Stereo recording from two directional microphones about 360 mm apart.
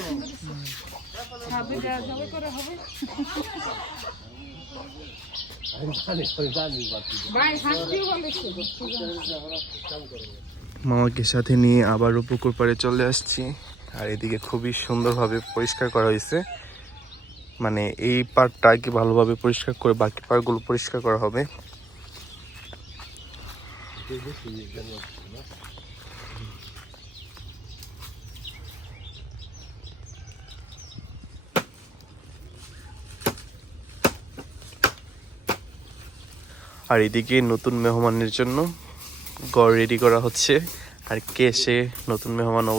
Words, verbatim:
ছাদে দেওয়া যাবে করে হবে মামাকে সাথে নিয়ে আবারও পুকুর পাড়ে চলে আসছি। আর এদিকে খুবই সুন্দরভাবে পরিষ্কার করা হয়েছে, মানে এই পার্কটা কি ভালোভাবে পরিষ্কার করে বাকি পার্কগুলো পরিষ্কার করা হবে। আর এদিকে নতুন মেহমানের জন্য ঘর রেডি করা হচ্ছে। আর কে সে নতুন মেহমান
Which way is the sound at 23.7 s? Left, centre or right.
Centre.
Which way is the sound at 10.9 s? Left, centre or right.
Centre.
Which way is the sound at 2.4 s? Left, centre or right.
Left.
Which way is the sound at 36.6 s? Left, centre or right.
Centre.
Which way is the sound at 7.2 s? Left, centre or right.
Left.